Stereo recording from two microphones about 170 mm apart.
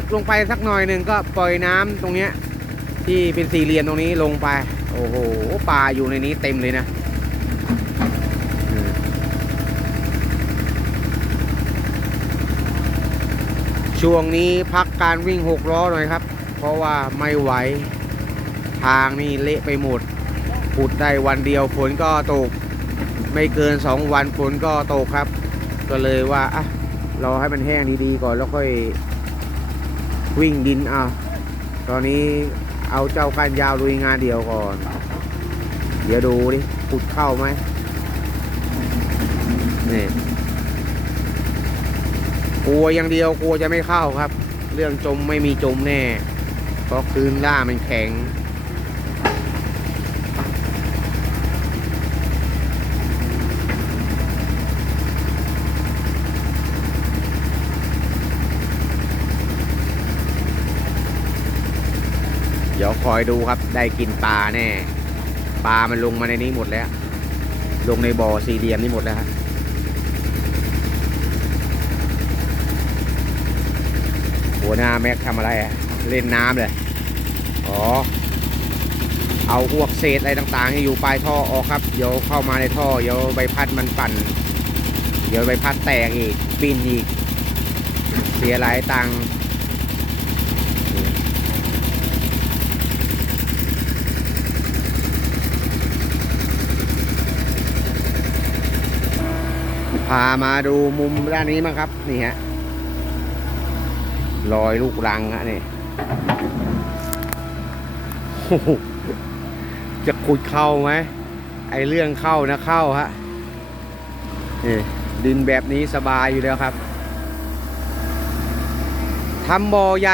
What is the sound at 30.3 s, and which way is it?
Speech, 15° left (ahead or behind).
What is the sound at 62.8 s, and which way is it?
Speech, centre (ahead or behind).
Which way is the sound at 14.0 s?
5° right (ahead or behind).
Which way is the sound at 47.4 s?
Centre (ahead or behind).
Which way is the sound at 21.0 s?
Centre (ahead or behind).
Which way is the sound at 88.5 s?
Centre (ahead or behind).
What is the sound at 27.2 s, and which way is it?
Speech, 15° left (ahead or behind).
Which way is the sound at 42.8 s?
Centre (ahead or behind).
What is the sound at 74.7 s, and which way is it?
Speech, 10° left (ahead or behind).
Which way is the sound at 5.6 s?
Centre (ahead or behind).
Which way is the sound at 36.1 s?
20° left (ahead or behind).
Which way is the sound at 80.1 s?
Centre (ahead or behind).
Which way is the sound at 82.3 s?
Centre (ahead or behind).